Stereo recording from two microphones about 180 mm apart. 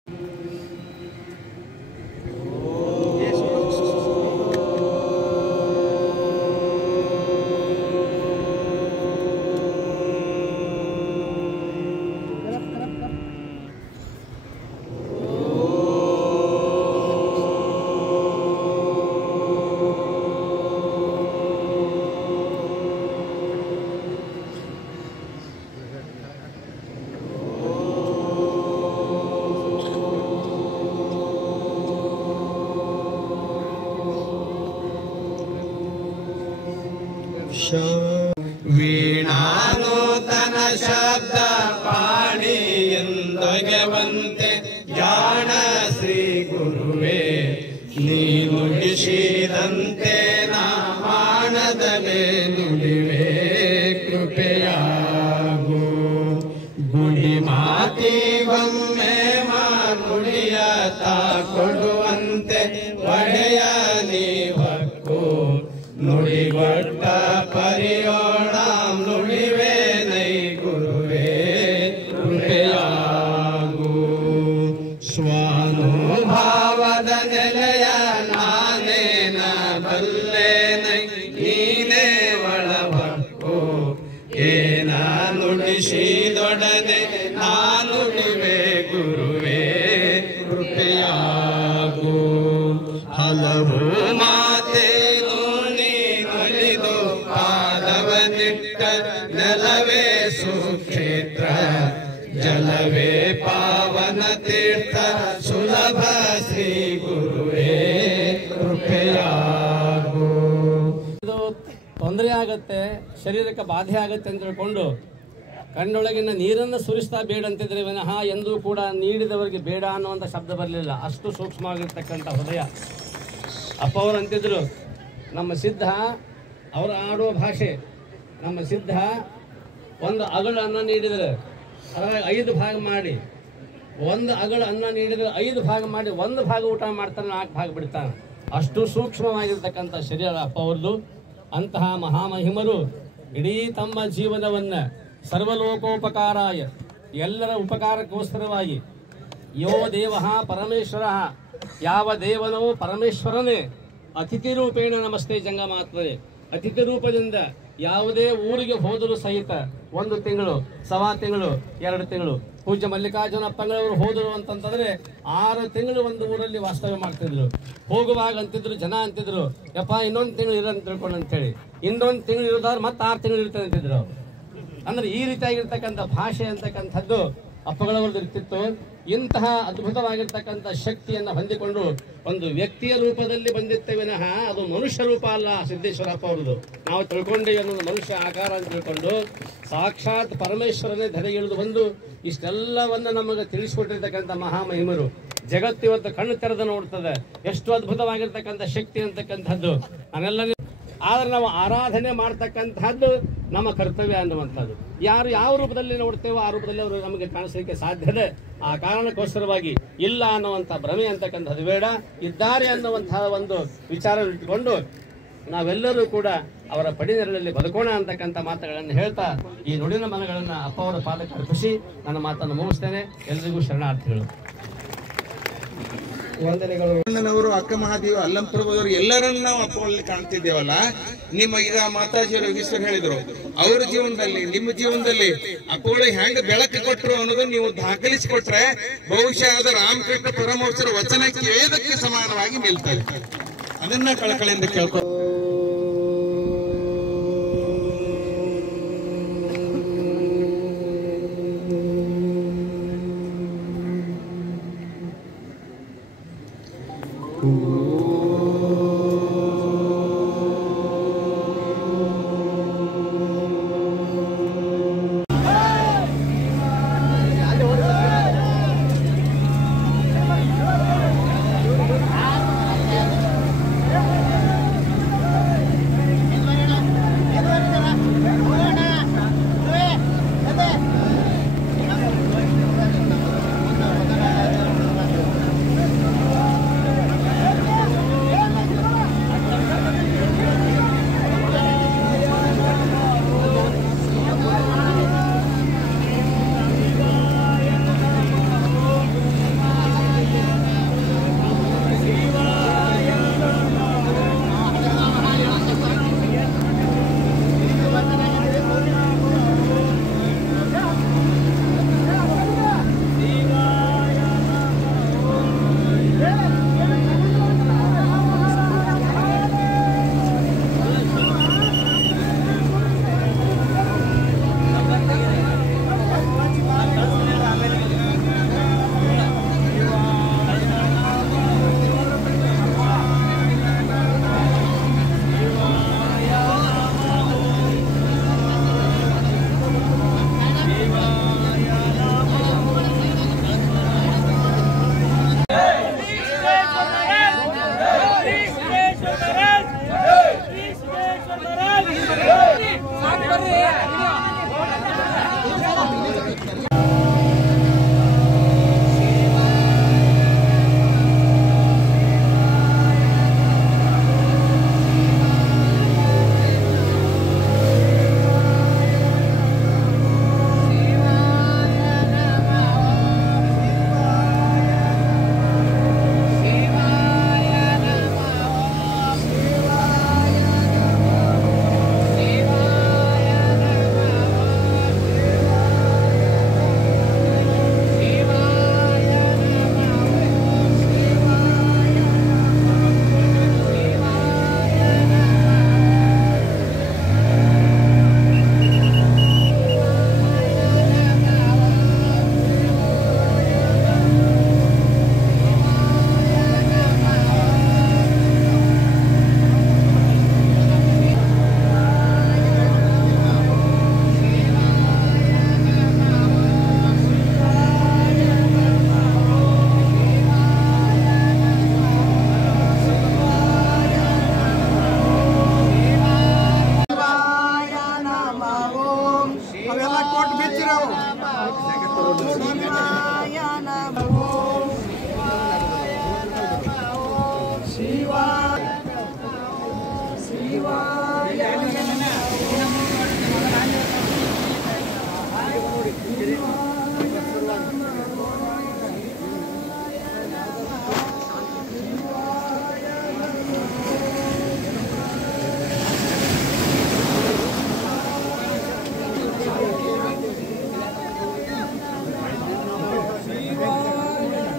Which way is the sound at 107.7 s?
30° right (ahead or behind).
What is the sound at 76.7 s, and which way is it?
Chant, 60° right (ahead or behind).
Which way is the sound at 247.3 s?
40° right (ahead or behind).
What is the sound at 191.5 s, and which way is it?
A man's voice, 75° right (ahead or behind).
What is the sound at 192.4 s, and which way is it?
Speech, 20° left (ahead or behind).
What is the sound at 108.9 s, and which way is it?
Mantra, 15° right (ahead or behind).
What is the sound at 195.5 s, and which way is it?
A man's voice, 10° left (ahead or behind).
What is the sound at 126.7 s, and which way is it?
A man's voice, 35° left (ahead or behind).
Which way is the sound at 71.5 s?
30° right (ahead or behind).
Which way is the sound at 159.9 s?
20° left (ahead or behind).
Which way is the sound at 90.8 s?
25° left (ahead or behind).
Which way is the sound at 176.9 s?
20° left (ahead or behind).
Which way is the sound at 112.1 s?
25° right (ahead or behind).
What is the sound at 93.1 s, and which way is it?
Mantra, 25° left (ahead or behind).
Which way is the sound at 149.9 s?
35° right (ahead or behind).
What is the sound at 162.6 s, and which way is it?
A man's voice, 20° right (ahead or behind).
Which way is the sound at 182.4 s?
40° left (ahead or behind).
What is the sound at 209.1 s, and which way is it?
A man's voice, 40° left (ahead or behind).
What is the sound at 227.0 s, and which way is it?
A man's voice, 25° right (ahead or behind).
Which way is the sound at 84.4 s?
60° right (ahead or behind).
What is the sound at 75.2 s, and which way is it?
Mantra, 50° right (ahead or behind).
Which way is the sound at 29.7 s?
30° left (ahead or behind).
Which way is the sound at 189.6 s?
40° left (ahead or behind).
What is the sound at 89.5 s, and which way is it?
Music, 10° left (ahead or behind).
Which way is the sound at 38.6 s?
75° right (ahead or behind).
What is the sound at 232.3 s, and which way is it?
A man's voice, 65° right (ahead or behind).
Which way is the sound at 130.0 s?
40° left (ahead or behind).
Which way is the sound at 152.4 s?
15° left (ahead or behind).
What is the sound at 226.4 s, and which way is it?
A man's voice, 45° right (ahead or behind).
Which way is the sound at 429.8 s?
20° left (ahead or behind).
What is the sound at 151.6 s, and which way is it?
A man's voice, 5° left (ahead or behind).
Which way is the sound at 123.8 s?
5° left (ahead or behind).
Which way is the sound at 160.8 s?
Centre (ahead or behind).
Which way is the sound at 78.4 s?
70° right (ahead or behind).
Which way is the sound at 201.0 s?
35° left (ahead or behind).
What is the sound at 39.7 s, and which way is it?
Chant, 70° right (ahead or behind).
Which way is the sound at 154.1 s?
40° left (ahead or behind).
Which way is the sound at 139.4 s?
20° right (ahead or behind).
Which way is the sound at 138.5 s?
10° right (ahead or behind).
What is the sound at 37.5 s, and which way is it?
Mantra, 25° right (ahead or behind).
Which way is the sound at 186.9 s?
50° left (ahead or behind).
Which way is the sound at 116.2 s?
35° right (ahead or behind).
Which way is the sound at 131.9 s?
60° left (ahead or behind).